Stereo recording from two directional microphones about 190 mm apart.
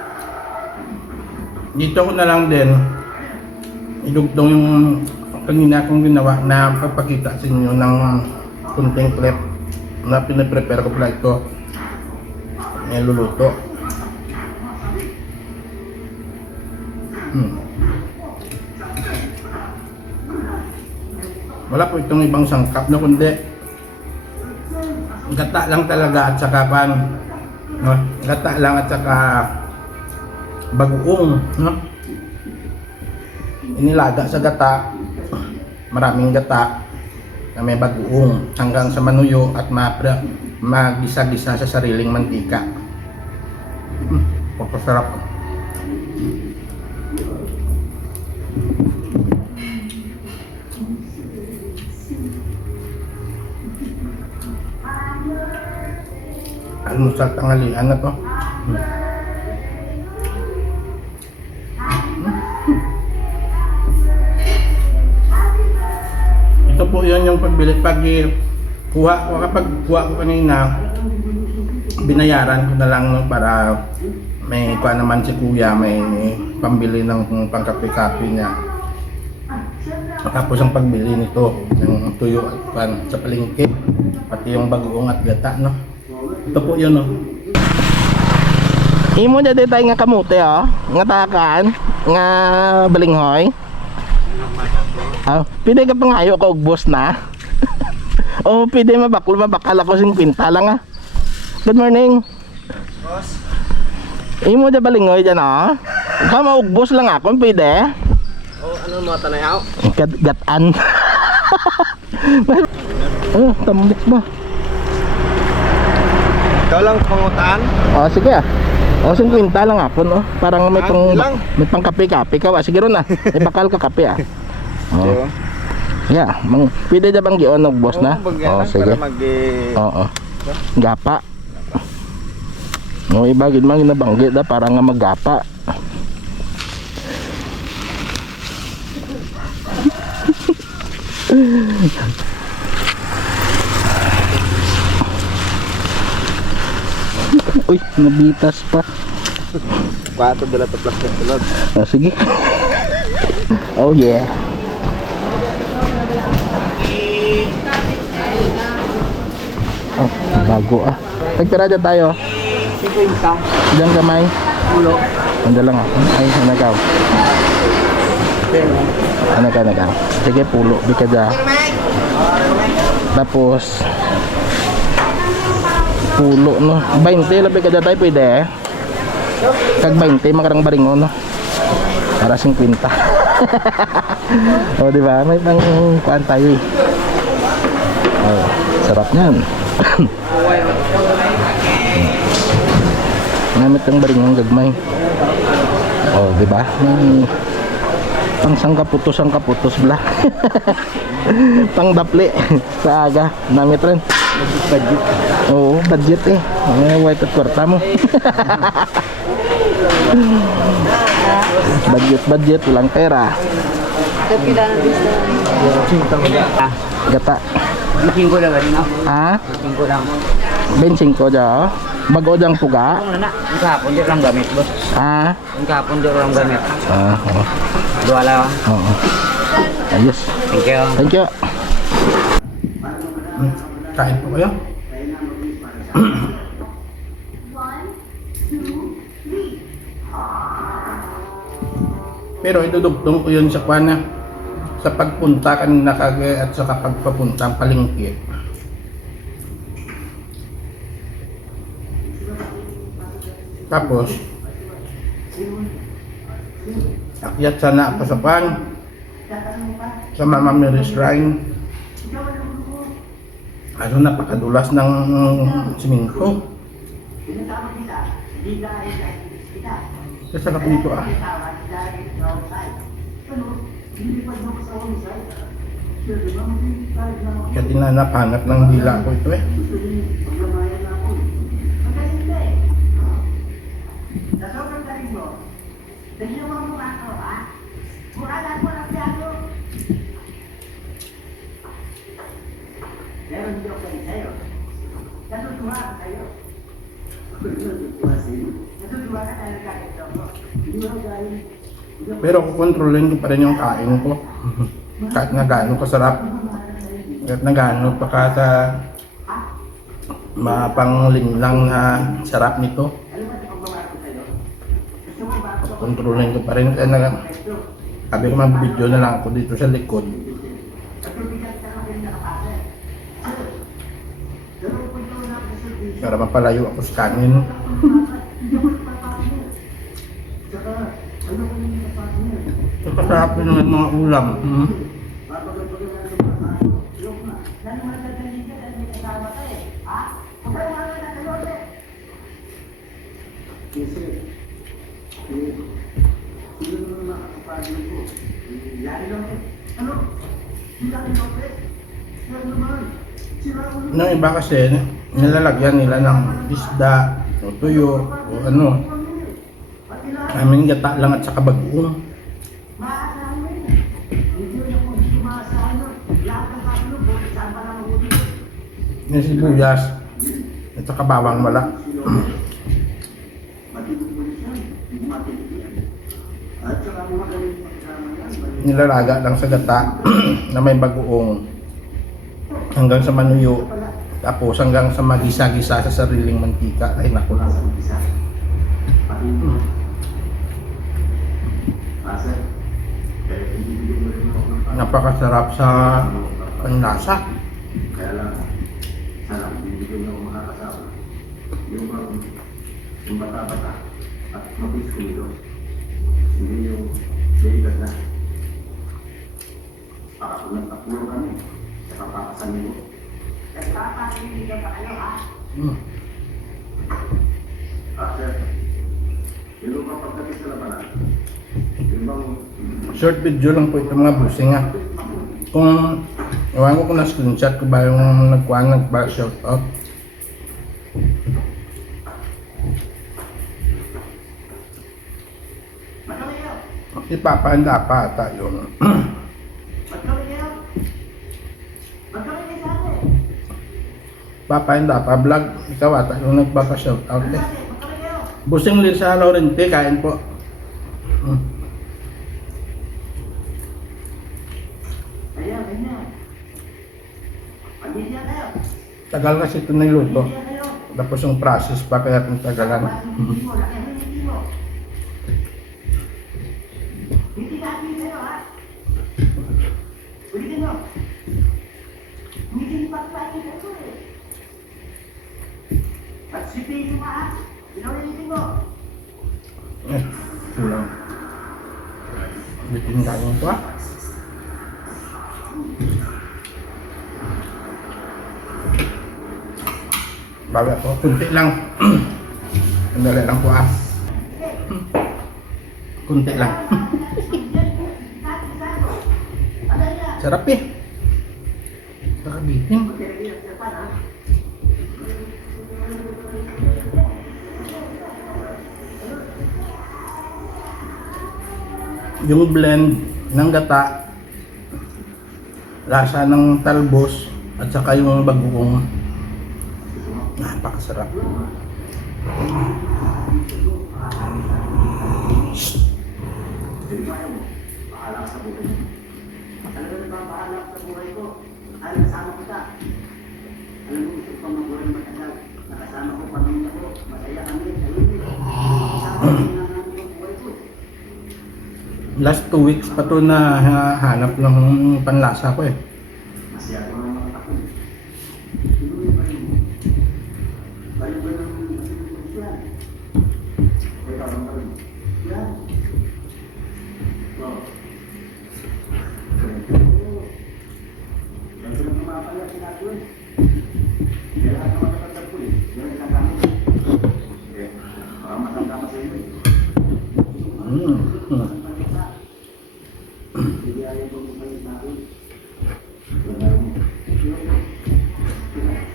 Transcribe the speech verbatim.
Dito ko na lang din idugtong yung kanina kong ginawa na papakita sa inyo ng kunting clip na pinaprepare ko pala ito niluluto. hmm. Wala po itong ibang sangkap na kundi gata lang talaga at saka pan, no? Gata lang at saka bagoong, no? Inilaga sa gata, maraming gata na may bagoong hanggang sa manuyo at magisa-gisa sa sariling mantika. Hmm, pagkasarap. Almusal tanghalian na to. Hmm. Ito po yun yung pagbili. Pag kuha ko, kapag kuha ko kanina, binayaran ko na lang, no, para may kuha naman si kuya, may pambili ng pangkape-kape niya. Tapos ang pagbili nito ng tuyo at sa palengke, pati yung bagoong at gata, no. Ito po yun, no. Imo dito tayo nga kamote, oh. Nga takaan, nga balinghoy. Ah, pwede ka pangayo ka og boss na. O pwede mabakul mabakal ako sing pinta lang, ah. Good morning. Boss. Imo da balinghoy dyan, oh. Ka maog boss lang ako, pwede. Oh, ano mo tanayaw? Gat-gatan. Oh, tambik ba? Ikaw lang pangutaan? Oh, sige ah. O, singkwenta lang ako, no? Parang may pang, may pang kape-kape ka, ah. Sige ron ah. May bakal ka kape ah. Oh. Yeah, mang, pwede na bang gionog, boss, oh, na? Oh, sige. Oo. Gapa. No, ibagid man ginabanggi da para nga maggapa. Uy, nabitas pa. Kwato dala to plastic tulad. Oh, sige. Oh yeah. Oh, bago ah. Nagtira dyan tayo. fifty. Ilang kamay? Ulo. Anda lang ah. Ay, nagaw. Ano ka nagaw? Sige, pulo. Bika dyan. Tapos pulo no. twenty labi ka dyan tayo pwede eh. Kag twenty makarang baringon no. Para fifty. O diba? May pang kuan tayo eh. Oh, sarap niyan. Namit ang baringon gagmay. Oh, diba? May pang sangkaputos sangkaputos bla. Pang dapli sa aga. Namit rin. Budget. Oo, budget eh. May white at kwarta mo. Budget, budget, walang pera. Gata. twenty-five lang rin no? Ha? twenty-five lang. twenty-five dyan. Bago dyan puga? Ang kahapon dyan lang gamit boss. Ha? Ang kahapon dyan lang gamit. Ah, oo. Dua lang. Oo. Ayos. Thank you. Thank you. Kain po kayo. Pero idudugtong ko yun sa kwana sa pagpunta kanina kage at sa pagpapunta palengke. Tapos akyat sana ako sa kwan sa Mama Mary's Shrine. Ano, napakadulas ng simingko. Sasarap nito ah. Kaya tinanap-hanap ng dila ko ito eh. Pero kukontrolin ko pa rin yung kain ko. Kahit na gaano kasarap. Kahit na gaano pagkata mapanglinlang na sarap nito. Kontrolin ko pa rin. Kaya na, sabi ko mag-video na lang ako dito sa likod. Para mapalayo ako sa kanin. Kasarap din ng mga ulam. Hmm? Nung iba kasi nilalagyan nila ng isda o tuyo o ano. Amin gata lang at saka bagoong. Yung sibuyas at saka bawang wala. Nilalaga lang sa gata na may bagoong hanggang sa manuyo, tapos hanggang sa magisa-gisa sa sariling mantika. Ay naku lang. Hmm. Napakasarap sa panlasa. Kaya lang, sana bibigyan ng mga kasama yung yung bata-bata at mabilis kumilo. Hindi yung bigat na pakakulang tapulo kami sa kapakasan mo. Nagpapalinig ka ba kayo, ha? Hmm. After, yung mga pagdating sa labanan, short video lang po ito mga busing ha. Kung ewan ko kung na-screenshot ko ba yung nagkuhan nagpa-shout out. Si Papa handa pa ata yun. Papa handa pa vlog. Ikaw ata yung nagpapa-shout out eh. Busing Lisa Laurente, kain po. Hmm. Tagal kasi ito niluto. Tapos yung process pa kaya itong tagalan. Eh, pulang. Bikin kain ko ah. Bawa ko, kunti lang. Sandali lang po ah. Kunti lang. Sarap eh. Nakabitin. Yung blend ng gata, lasa ng talbos, at saka yung bagoong, napakasarap. Last two weeks pa to na hanap ng panlasa ko eh.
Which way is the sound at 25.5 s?
10° left (ahead or behind).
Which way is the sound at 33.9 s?
15° left (ahead or behind).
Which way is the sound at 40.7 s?
10° left (ahead or behind).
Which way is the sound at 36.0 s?
15° left (ahead or behind).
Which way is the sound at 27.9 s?
10° left (ahead or behind).